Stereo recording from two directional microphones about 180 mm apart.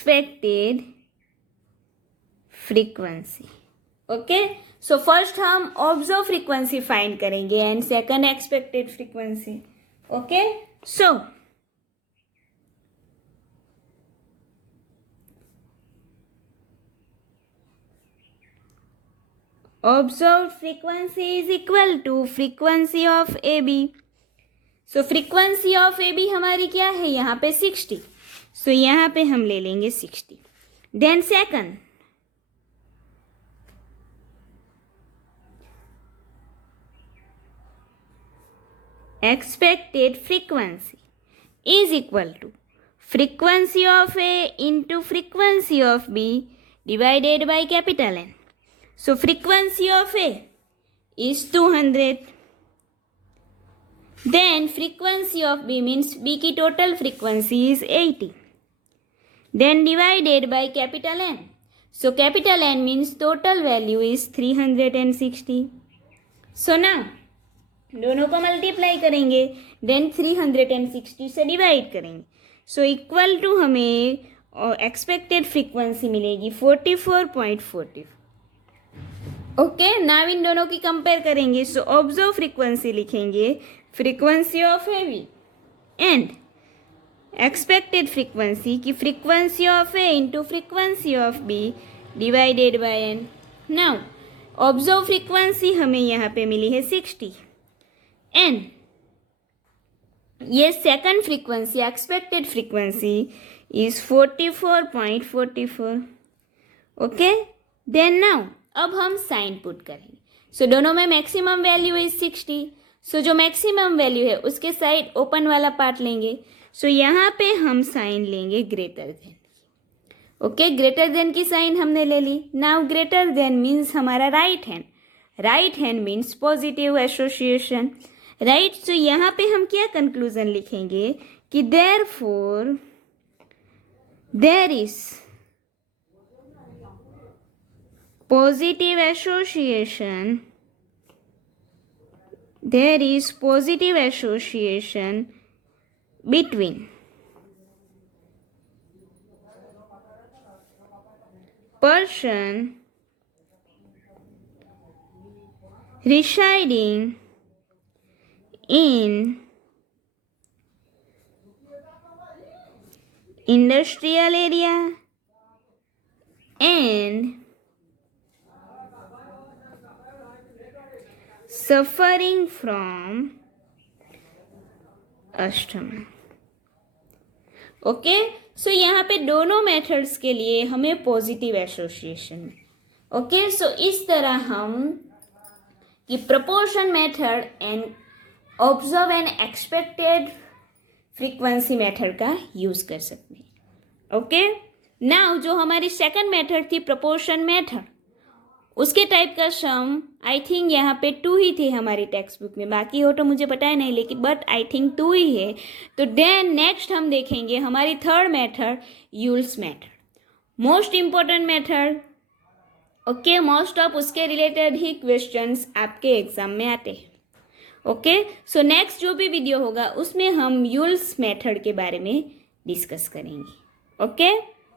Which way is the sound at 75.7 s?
50° right (ahead or behind).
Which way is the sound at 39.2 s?
55° right (ahead or behind).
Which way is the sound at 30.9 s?
55° right (ahead or behind).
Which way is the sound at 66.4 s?
25° right (ahead or behind).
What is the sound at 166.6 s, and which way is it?
A woman's voice, 50° right (ahead or behind).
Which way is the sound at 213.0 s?
35° right (ahead or behind).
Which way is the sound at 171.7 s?
50° right (ahead or behind).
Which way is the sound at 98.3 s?
35° right (ahead or behind).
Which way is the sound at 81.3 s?
45° right (ahead or behind).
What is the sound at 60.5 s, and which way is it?
A woman's voice, 25° right (ahead or behind).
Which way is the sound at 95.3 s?
45° right (ahead or behind).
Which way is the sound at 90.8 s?
45° right (ahead or behind).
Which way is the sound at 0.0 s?
60° right (ahead or behind).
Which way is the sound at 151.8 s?
50° right (ahead or behind).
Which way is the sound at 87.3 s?
40° right (ahead or behind).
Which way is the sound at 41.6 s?
30° right (ahead or behind).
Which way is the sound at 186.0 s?
25° right (ahead or behind).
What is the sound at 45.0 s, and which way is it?
A woman's voice, 55° right (ahead or behind).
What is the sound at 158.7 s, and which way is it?
A woman's voice, 40° right (ahead or behind).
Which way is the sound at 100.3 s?
50° right (ahead or behind).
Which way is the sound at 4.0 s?
30° right (ahead or behind).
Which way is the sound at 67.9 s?
45° right (ahead or behind).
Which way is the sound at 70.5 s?
35° right (ahead or behind).